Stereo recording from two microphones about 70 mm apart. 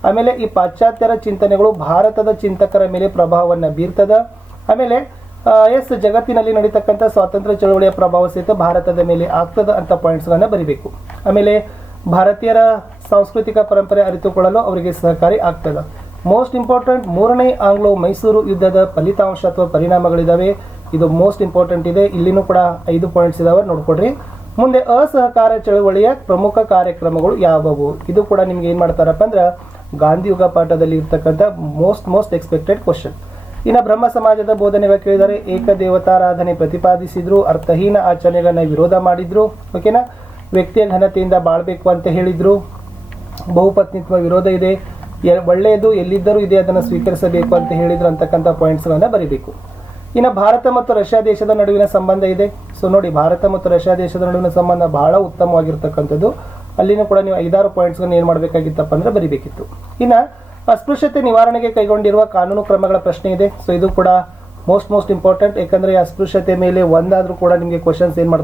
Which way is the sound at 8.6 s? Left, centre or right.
Centre.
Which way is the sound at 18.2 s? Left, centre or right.
Centre.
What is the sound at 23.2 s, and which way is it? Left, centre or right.
Speech, left.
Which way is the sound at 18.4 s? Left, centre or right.
Left.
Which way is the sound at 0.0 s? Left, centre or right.
Centre.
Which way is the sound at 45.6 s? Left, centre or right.
Centre.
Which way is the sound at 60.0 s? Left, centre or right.
Centre.